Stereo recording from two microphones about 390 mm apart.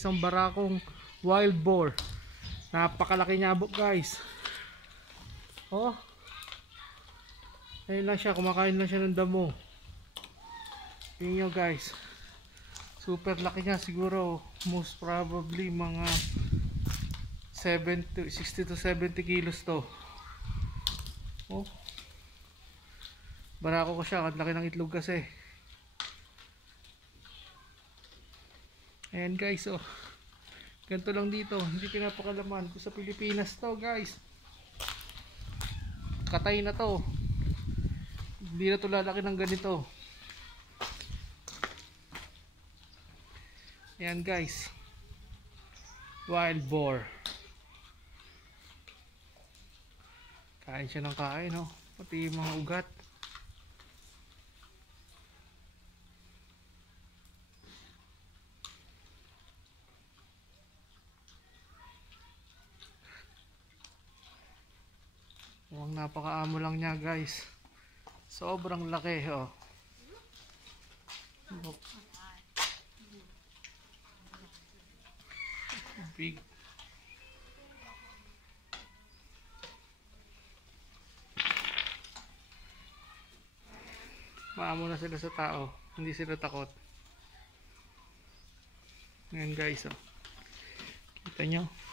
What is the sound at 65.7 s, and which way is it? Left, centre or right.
Speech, centre.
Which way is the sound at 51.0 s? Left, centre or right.
Centre.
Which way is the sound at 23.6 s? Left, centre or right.
Centre.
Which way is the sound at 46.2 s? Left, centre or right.
Centre.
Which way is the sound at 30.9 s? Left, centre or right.
Right.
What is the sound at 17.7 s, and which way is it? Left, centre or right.
Speech, centre.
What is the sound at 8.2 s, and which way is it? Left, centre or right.
A man's voice, right.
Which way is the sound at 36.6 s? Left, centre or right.
Centre.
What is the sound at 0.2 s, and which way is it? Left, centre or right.
Speech, centre.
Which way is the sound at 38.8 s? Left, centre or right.
Centre.